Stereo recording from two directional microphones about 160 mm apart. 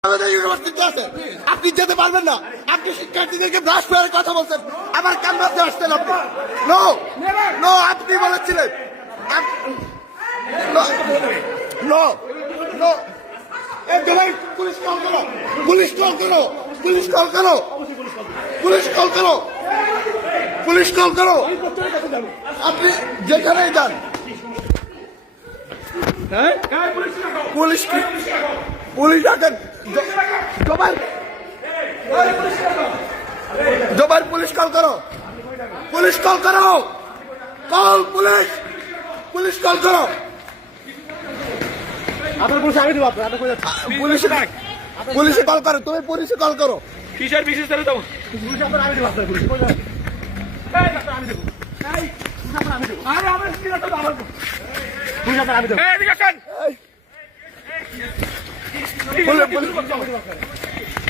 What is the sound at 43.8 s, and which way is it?
A man's voice, 15° right (ahead or behind).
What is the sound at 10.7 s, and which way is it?
A man's voice, 25° right (ahead or behind).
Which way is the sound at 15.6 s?
65° right (ahead or behind).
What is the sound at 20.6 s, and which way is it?
A man's voice, 5° right (ahead or behind).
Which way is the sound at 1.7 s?
60° right (ahead or behind).